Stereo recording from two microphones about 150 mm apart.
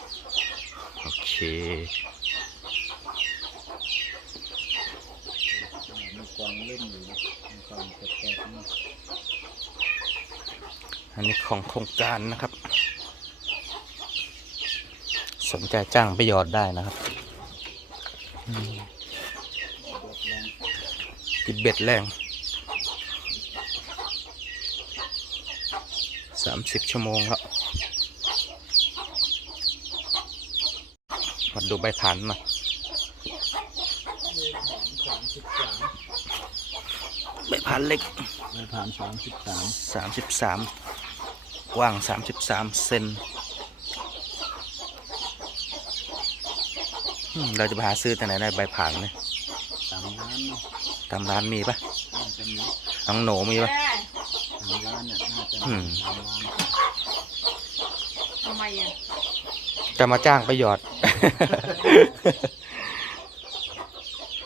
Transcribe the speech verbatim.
โอเคอันนี้ของโครงการนะครับสนใจจ้างไปหยอดได้นะครับติดเบ็ดแรงสามสิบชั่วโมงแล้วมาดูใบฐานหน่อยใบผ่านเล็กใบผ่านสามสิบสามสามสิบสามกว้างสามสิบสามเซนเราจะไปหาซื้อแต่ไหนได้ใบผ่านเนี่ยตามร้านตามร้านมีปะน้องหนูมีปะตามร้านเนี่ยน่าจะอืมทำไมอ่ะจะมาจ้างไปหยอด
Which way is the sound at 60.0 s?
5° left (ahead or behind).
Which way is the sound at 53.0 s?
5° left (ahead or behind).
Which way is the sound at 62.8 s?
5° left (ahead or behind).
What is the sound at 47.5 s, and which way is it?
Speech, 10° left (ahead or behind).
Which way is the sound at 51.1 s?
5° left (ahead or behind).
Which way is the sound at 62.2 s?
20° left (ahead or behind).